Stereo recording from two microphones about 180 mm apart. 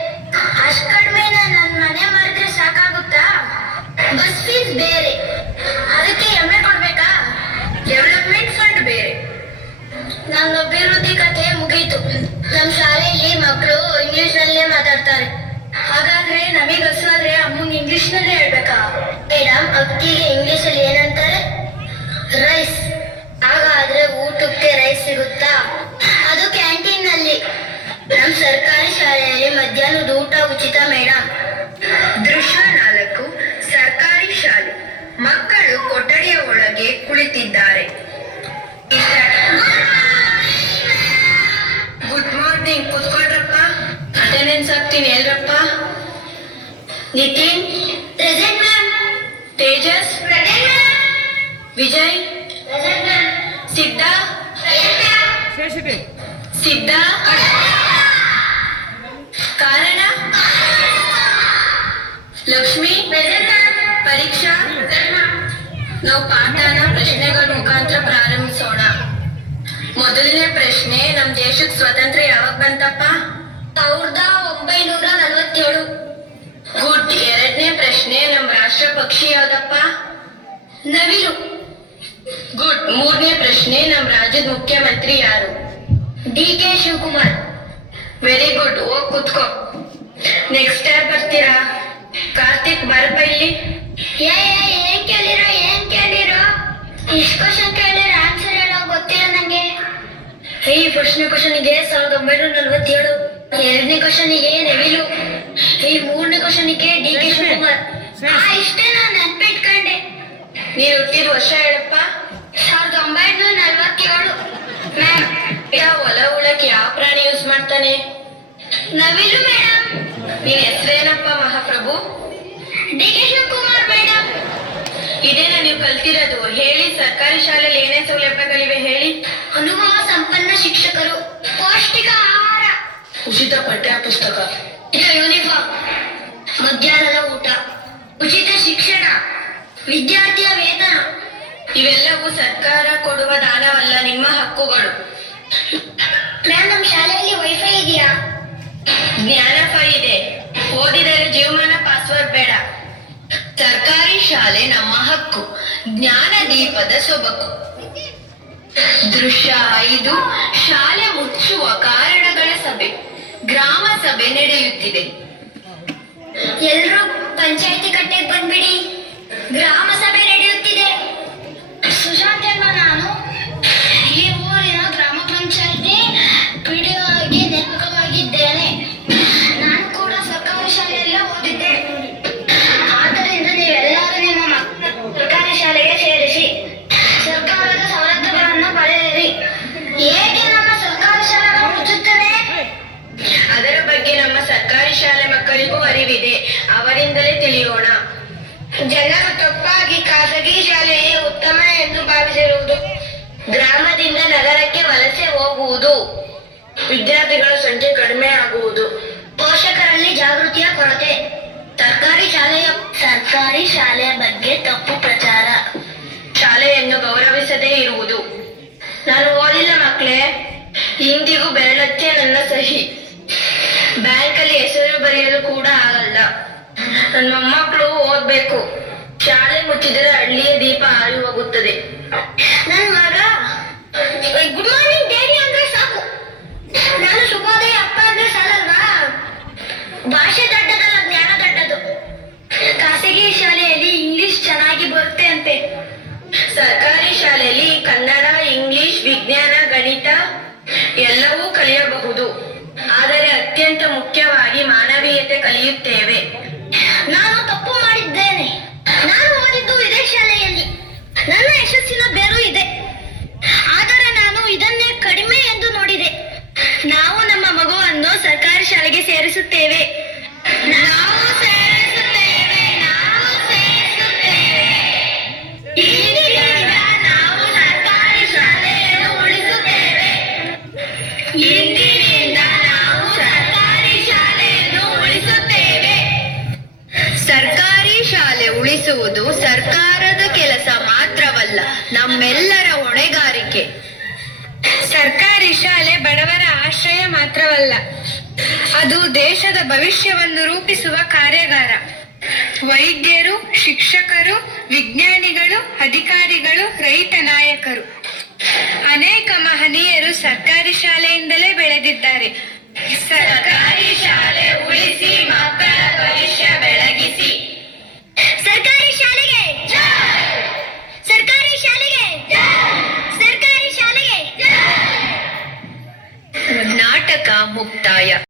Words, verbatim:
ಅಷ್ಟ್ ಕಡಿಮೆನ ನನ್ ಮನೆ ಮಾರಿದ್ರೆ ಸಾಕಾಗುತ್ತಾ? ಬಸ್ ಫೀಸ್ ಬೇರೆ, ಅದಕ್ಕೆ ಎಮ್ಮೆ ಕೊಡ್ಬೇಕಾ? ಡೆವಲಪ್ಮೆಂಟ್ ಫಂಡ್ ಬೇರೆ. ನನ್ನ ಅಭಿವೃದ್ಧಿ ಕಥೆ ಮುಗೀತು. ನಮ್ ಶಾಲೆಯಲ್ಲಿ ಮಕ್ಕಳು ಇಂಗ್ಲಿಷ್ ನಲ್ಲೇ ಮಾತಾಡ್ತಾರೆ. ಹಾಗಾದ್ರೆ ನಮಗೆ ಹಸುವಾದ್ರೆ ಅಮ್ಮಂಗೆ ಇಂಗ್ಲಿಷ್ ನಲ್ಲೇ ಹೇಳ್ಬೇಕಾ? ಮೇಡಮ್, ಅಕ್ಕಿಗೆ ಇಂಗ್ಲಿಷ್ ಅಲ್ಲಿ ಏನಂತಾರೆ? ರೈಸ್. ಹಾಗಾದ್ರೆ ಊಟಕ್ಕೆ ರೈಸ್ ಸಿಗುತ್ತಾ? ಅದು ಕ್ಯಾಂಟೀನ್ ನಲ್ಲಿ. ನಮ್ ಸರ್ಕಾರಿ ಶಾಲೆಯಲ್ಲಿ ಮಧ್ಯಾಹ್ನದ ಊಟ ಉಚಿತ ಮೇಡಮ್. ದೃಶ್ಯ ನಾಲ್ಕು, ಸರ್ಕಾರಿ ಶಾಲೆ. ಮಕ್ಕಳು ಕೊಠಡಿಯ ಒಳಗೆ ಕುಳಿತಿದ್ದಾರೆ. Good morning, ಕೂತ್ಕೊಳ್ರಪ್ಪ. ಅಟೆಂಡೆನ್ಸ್ ಹಾಕ್ತೀನಿ, ಎಲ್ರಪ್ಪ? Nitin present ma'am. Tejas present ma'am. Vijay present ma'am. ಸಿದ್ಧ ಸಿದ್ಧ ಕಾರಣ ಲಕ್ಷ್ಮಿ ಪ್ರೆಸೆಂಟ್ ಮ್ಯಾಮ್. ಪರೀಕ್ಷಾ ನಾವು ಪಾಠನ ಪ್ರಶ್ನೆಗಳ ಮುಖಾಂತರ ಪ್ರಾರಂಭಿಸೋಣ. ಮೊದಲನೇ ಪ್ರಶ್ನೆ, ನಮ್ ದೇಶಕ್ಕೆ ಸ್ವಾತಂತ್ರ್ಯ ಯಾವಾಗ ಬಂತಪ್ಪ? ಸಾವಿರದ ಒಂಬೈನೂರ ನಲವತ್ತೇಳು. ಗುಡ್. ಎರಡನೇ ಪ್ರಶ್ನೆ, ನಮ್ ರಾಷ್ಟ್ರ ಪಕ್ಷಿ ಯಾವ್ದಪ್ಪ? ನವಿಲು. ಗುಡ್. ಮೂರನೇ ಪ್ರಶ್ನೆ, ನಮ್ ರಾಜ್ಯದ ಮುಖ್ಯಮಂತ್ರಿ ಯಾರು? D K Shivakumar. Very good. ಹೋಗ್ ಕುತ್ಕೋ. ನೆಕ್ಸ್ಟ್ ಯಾರು ಬರ್ತೀರಾ? ಕಾರ್ತಿಕ್, ಬರಪ್ಪ ಇಲ್ಲಿ. ಏ ಏನ್ ಕೇಳಿರೋ ಏನ್ ಕೇಳಿರೋ ಇಷ್ಟು ಕ್ವಶನ್ ಕೇಳಿರೋ ಆನ್ಸರ್ ಹೇಳೋ ಗೊತ್ತಿಲ್ಲ ನಂಗೆ. ಈ ಫಸ್ಟ್ನೇ ಕ್ವಶನ್ಗೆ ಸಾವಿರದ ಒಂಬೈನೂರ ನಲವತ್ತೇಳು, ಎರಡನೇ ಕ್ವಶನ್ಗೆ ನವಿಲು, ಈ ಮೂರನೇ ಕ್ವಶನ್ಗೆ ಡಿ ಕೆ ಶಿವಕುಮಾರ್. ಇಷ್ಟೇ ನಾನು ನೆನ್ಪಿಟ್ಕೊಂಡೆ. ನೀನು ಹುಟ್ಟಿದ ವರ್ಷ ಹೇಳಪ್ಪ. ಸಾವಿರದ ಒಂಬೈನೂರ ನಲವತ್ತೇಳು. ಮ್ಯಾಮ್, ಹೊಲ ಉಳಕ್ಕೆ ಯಾವ ಪ್ರಾಣಿ ಯೂಸ್ ಮಾಡ್ತಾನೆ? ನವಿಲು ಮೇಡಮ್. ನೀನ್ ಹೆಸರೇನಪ್ಪ ಮಹಾಪ್ರಭು? D K Shivakumar madam. ಇದೇನ ನೀವು ಕಲ್ತಿರೋದು? ಹೇಳಿ, ಸರ್ಕಾರಿ ಶಾಲೆಯಲ್ಲಿ ಏನೇ ಸೌಲಭ್ಯಗಳಿವೆ ಹೇಳಿ. ಅನುಭವ ಸಂಪನ್ನ ಶಿಕ್ಷಕರು, ಪೌಷ್ಟಿಕ ಆಹಾರ, ಉಚಿತ ಪಠ್ಯ ಪುಸ್ತಕ, ಯೂನಿಫಾರ್ಮ್, ಮಧ್ಯಾಹ್ನದ ಊಟ, ಉಚಿತ ಶಿಕ್ಷಣ, ವಿದ್ಯಾರ್ಥಿಯ ವೇತನ. ಇವೆಲ್ಲವೂ ಸರ್ಕಾರ ಕೊಡುವ ದಾನವಲ್ಲ, ನಿಮ್ಮ ಹಕ್ಕುಗಳು. ಮ್ಯಾಮ್, ನಮ್ಮ ಶಾಲೆಯಲ್ಲಿ ವೈಫೈ ಇದೆಯಾ? ಜ್ಞಾನಫೈ ಇದೆ. ಓದಿದರೆ ಜೀವಮಾನ ಪಾಸ್ವರ್ಡ್ ಬೇಡ. ಸರ್ಕಾರಿ ಶಾಲೆ ನಮ್ಮ ಹಕ್ಕು, ಜ್ಞಾನ ದೀಪದ ಸೊಬಕು. ದೃಶ್ಯ ಐದು, ಶಾಲೆ ಮುಚ್ಚುವ ಕಾರಣಗಳ ಸಭೆ. ಗ್ರಾಮ ಸಭೆ ನಡೆಯುತ್ತಿದೆ. ಎಲ್ಲರೂ ಪಂಚಾಯಿತಿ ಕಟ್ಟೆಗೆ ಬಂದ್ಬಿಡಿ, ಗ್ರಾಮ ಸಭೆ ನಡೆಯುತ್ತಿದೆ. ಸುಶಾಂತ್ ಎಂಬ ನಾನು ಈ ಊರಿನ ಗ್ರಾಮ ಪಂಚಾಯಿತಿ ಪಿಡಿಒ ಆಗಿ ನೇಮಕವಾಗಿದ್ದೇನೆ. ನಾನು ಕೂಡ ಸರ್ಕಾರಿ ಶಾಲೆಯಲ್ಲೇ ಓದಿದ್ದೆ. ಆದ್ದರಿಂದ ನೀವೆಲ್ಲರೂ ನಿಮ್ಮ ಮಕ್ಕಳನ್ನು ಸರ್ಕಾರಿ ಶಾಲೆಗೆ ಸೇರಿಸಿ ಸರ್ಕಾರದ ಸವಲತ್ತುಗಳನ್ನು ಪಡೆಯಿರಿ. ಹೇಗೆ ನಮ್ಮ ಸರ್ಕಾರಿ ಶಾಲೆಗಳು ಮುಚ್ಚುತ್ತವೆ? ಅದರ ಬಗ್ಗೆ ನಮ್ಮ ಸರ್ಕಾರಿ ಶಾಲೆ ಮಕ್ಕಳಿಗೂ ಅರಿವಿದೆ, ಅವರಿಂದಲೇ ತಿಳಿಯೋಣ. ಜನರು ತಪ್ಪಾಗಿ ಖಾಸಗಿ ಶಾಲೆಯೇ ಉತ್ತಮ ಎಂದು ಭಾವಿಸಿರುವುದು, ಗ್ರಾಮದಿಂದ ನಗರಕ್ಕೆ ವಲಸೆ ಹೋಗುವುದು, ವಿದ್ಯಾರ್ಥಿಗಳ ಸಂಖ್ಯೆ ಕಡಿಮೆ ಆಗುವುದು, ಪೋಷಕರಲ್ಲಿ ಜಾಗೃತಿಯ ಕೊರತೆ, ಸರ್ಕಾರಿ ಶಾಲೆಯ ಸರ್ಕಾರಿ ಶಾಲೆಯ ಬಗ್ಗೆ ತಪ್ಪು ಪ್ರಚಾರ, ಶಾಲೆಯನ್ನು ಗೌರವಿಸದೇ ಇರುವುದು. ನಾನು ಓದಿಲ್ಲ ಮಕ್ಕಳೇ, ಇಂದಿಗೂ ಬೆರಳಚ್ಚೆ ನನ್ನ ಸಹಿ. ಬ್ಯಾಂಕಲ್ಲಿ ಹೆಸರು ಬರೆಯಲು ಕೂಡ ಆಗಲ್ಲ. ನನ್ನ ಮೊಮ್ಮಕ್ಕಳು ಓದ್ಬೇಕು. ಶಾಲೆ ಮುಚ್ಚಿದರೆ ಹಳ್ಳಿಯ ದೀಪ ಆರಿ ಹೋಗುತ್ತದೆ. ನನ್ನ ಮಗ ಗುಡ್ ಮಾರ್ನಿಂಗ್ ಡ್ಯಾಡಿ ಅಂದ್ರೆ ಸಾಕು. ನಾನು ಶುಭೋದಯ ಅಪ್ಪ ಅಂದ್ರೆ ಸಾಲಲ್ವಾ? ಭಾಷೆ ದೊಡ್ಡದಲ್ಲ, ಜ್ಞಾನ ದೊಡ್ಡದು. ಖಾಸಗಿ ಶಾಲೆಯಲ್ಲಿ ಇಂಗ್ಲಿಷ್ ಚೆನ್ನಾಗಿ ಬರುತ್ತೆ ಅಂತೆ. ಸರ್ಕಾರಿ ಶಾಲೆಯಲ್ಲಿ ಕನ್ನಡ, ಇಂಗ್ಲಿಷ್, ವಿಜ್ಞಾನ, ಗಣಿತ ಎಲ್ಲವೂ ಕಲಿಯಬಹುದು. ಆದರೆ ಅತ್ಯಂತ ಮುಖ್ಯವಾಗಿ ಮಾನವೀಯತೆ ಕಲಿಯುತ್ತೇವೆ. ನಾನು ತಪ್ಪು ಮಾಡಿದ್ದೇನೆ. ನಾನು ಓದಿದ್ದು ಇದೇ ಶಾಲೆಯಲ್ಲಿ. ನನ್ನ ಯಶಸ್ಸಿನ ಬೇರು ಇದೆ. ಆದರೆ ನಾನು ಇದನ್ನೇ ಕಡಿಮೆ ಎಂದು ನೋಡಿದೆ. ನಾವು ನಮ್ಮ ಮಗುವನ್ನು ಸರ್ಕಾರಿ ಶಾಲೆಗೆ ಸೇರಿಸುತ್ತೇವೆ. ನಾವು ಸೇರಿಸುತ್ತೇವೆ ನಾವು ಸೇರಿಸುತ್ತೇವೆ ನಾವು ಸರ್ಕಾರಿ ಶಾಲೆಯನ್ನು ಉಳಿಸುತ್ತೇವೆ. ಇಂದಿನಿಂದ ನಾವು ಸರ್ಕಾರಿ ಶಾಲೆಯನ್ನು ಉಳಿಸುತ್ತೇವೆ. ಸರ್ಕಾರಿ ಶಾಲೆ ಉಳಿಸುವುದು ಸರ್ಕಾರದ ಕೆಲಸ ಮಾತ್ರವಲ್ಲ, ನಮ್ಮೆಲ್ಲರ ಹೊಣೆಗಾರಿಕೆ. ಸರ್ಕಾರಿ ಶಾಲೆ ಬಡವರ ಆಶ್ರಯ ಮಾತ್ರವಲ್ಲ, ಅದು ದೇಶದ ಭವಿಷ್ಯವನ್ನು ರೂಪಿಸುವ ಕಾರ್ಯಾಗಾರ. ವೈದ್ಯರು, ಶಿಕ್ಷಕರು, ವಿಜ್ಞಾನಿಗಳು, ಅಧಿಕಾರಿಗಳು, ರೈತ ನಾಯಕರು, ಅನೇಕ ಮಹನೀಯರು ಸರ್ಕಾರಿ ಶಾಲೆಯಿಂದಲೇ ಬೆಳೆದಿದ್ದಾರೆ. ಸರ್ಕಾರಿ ಶಾಲೆ ಉಳಿಸಿ, ಮಕ್ಕಳ ಭವಿಷ್ಯ ಬೆಳಗಿಸಿ. ಸರ್ಕಾರಿ ಶಾಲೆಗೆ ಸರ್ಕಾರಿ ಶಾಲೆಗೆ ಸರ್ಕಾರಿ ಶಾಲೆಗೆ. ನಾಟಕ ಮುಕ್ತಾಯ.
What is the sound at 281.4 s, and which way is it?
Music, 75° left (ahead or behind).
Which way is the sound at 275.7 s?
70° left (ahead or behind).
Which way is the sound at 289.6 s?
80° left.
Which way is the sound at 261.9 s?
90° left.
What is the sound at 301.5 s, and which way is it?
A woman's voice, 50° left (ahead or behind).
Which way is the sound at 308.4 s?
50° left (ahead or behind).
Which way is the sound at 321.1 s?
40° left (ahead or behind).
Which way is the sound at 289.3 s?
45° left (ahead or behind).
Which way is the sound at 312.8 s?
50° left (ahead or behind).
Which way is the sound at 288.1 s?
50° left (ahead or behind).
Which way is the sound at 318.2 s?
45° left (ahead or behind).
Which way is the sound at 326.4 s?
45° left (ahead or behind).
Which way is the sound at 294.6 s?
65° left (ahead or behind).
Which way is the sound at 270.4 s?
90° left.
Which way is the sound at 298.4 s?
60° left (ahead or behind).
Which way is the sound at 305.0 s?
55° left (ahead or behind).